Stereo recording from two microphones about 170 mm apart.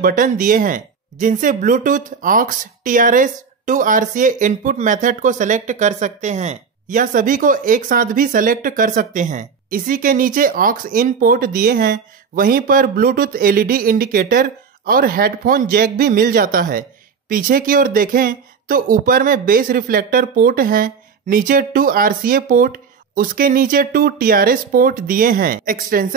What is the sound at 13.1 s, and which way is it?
Speech, 55° right (ahead or behind).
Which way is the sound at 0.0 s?
55° right (ahead or behind).